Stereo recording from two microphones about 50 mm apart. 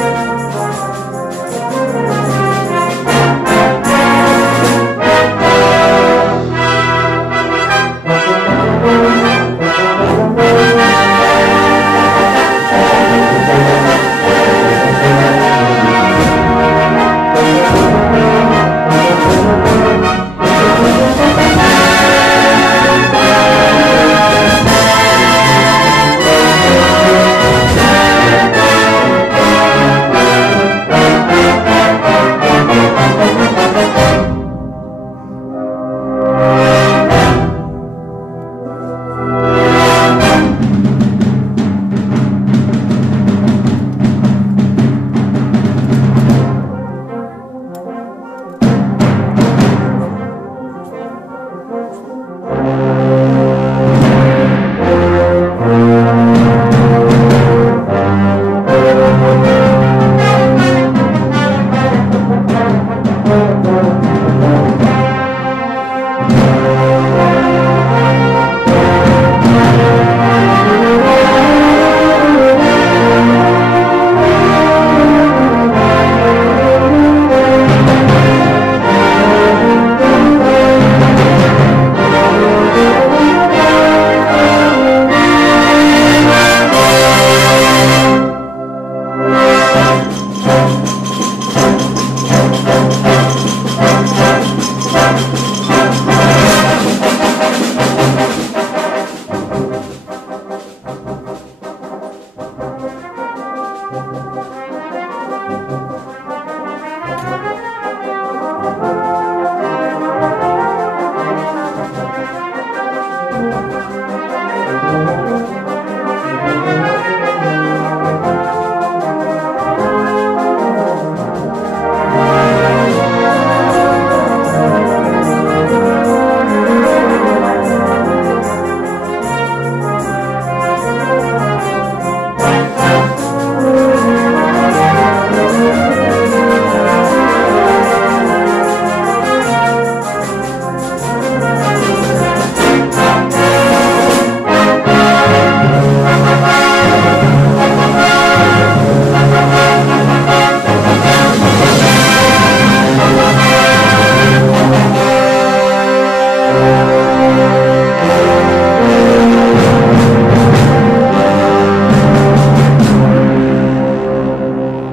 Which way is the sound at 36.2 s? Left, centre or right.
Centre.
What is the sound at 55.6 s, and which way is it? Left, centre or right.
Music, centre.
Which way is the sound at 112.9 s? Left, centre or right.
Centre.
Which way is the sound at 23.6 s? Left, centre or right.
Centre.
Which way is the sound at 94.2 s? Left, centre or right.
Centre.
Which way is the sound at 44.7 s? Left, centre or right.
Centre.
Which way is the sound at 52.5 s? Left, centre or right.
Centre.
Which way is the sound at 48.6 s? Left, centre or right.
Centre.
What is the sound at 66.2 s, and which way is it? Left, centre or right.
Music, centre.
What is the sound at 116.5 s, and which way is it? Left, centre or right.
Brass instrument, right.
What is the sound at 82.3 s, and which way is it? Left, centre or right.
Music, centre.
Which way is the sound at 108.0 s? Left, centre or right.
Centre.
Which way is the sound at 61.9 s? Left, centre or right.
Centre.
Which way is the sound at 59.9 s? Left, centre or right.
Centre.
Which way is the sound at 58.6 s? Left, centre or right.
Centre.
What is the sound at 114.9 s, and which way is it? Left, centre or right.
Brass instrument, centre.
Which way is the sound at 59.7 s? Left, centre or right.
Centre.